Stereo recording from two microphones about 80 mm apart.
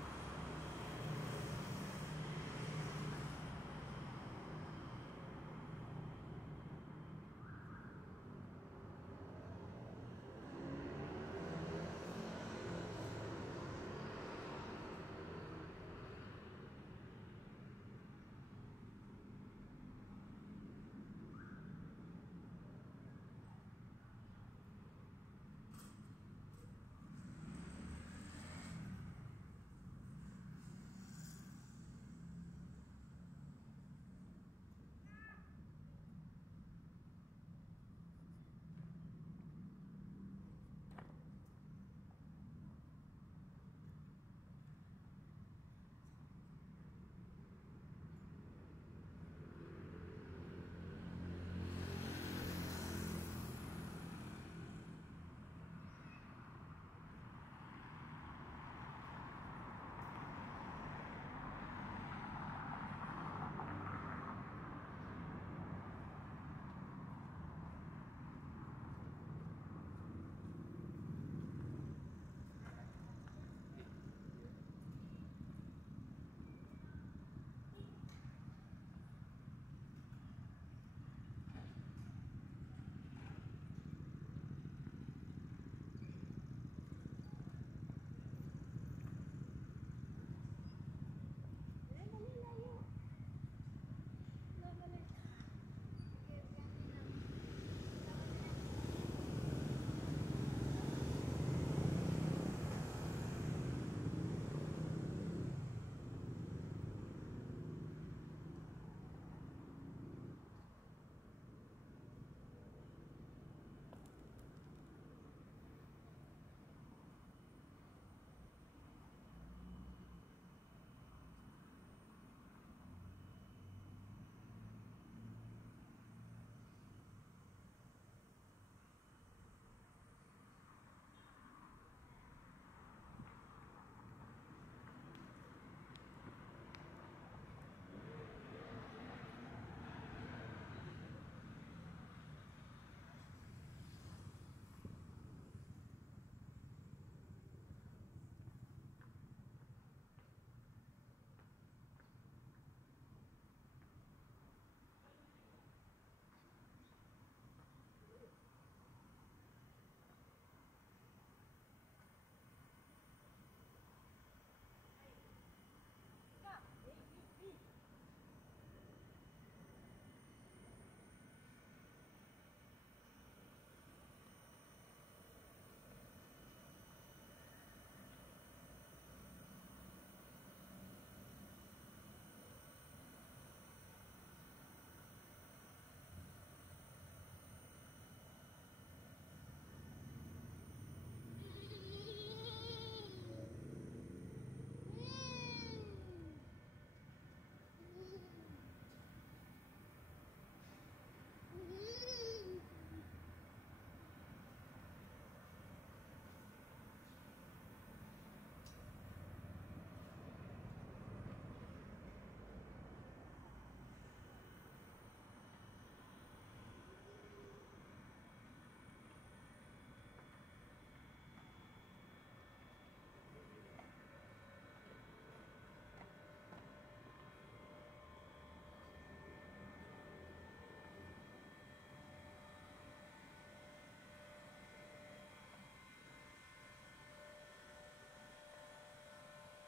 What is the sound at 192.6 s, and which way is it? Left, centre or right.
Sheep, left.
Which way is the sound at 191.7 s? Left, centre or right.
Left.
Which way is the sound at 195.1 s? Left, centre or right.
Left.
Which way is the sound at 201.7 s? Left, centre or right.
Left.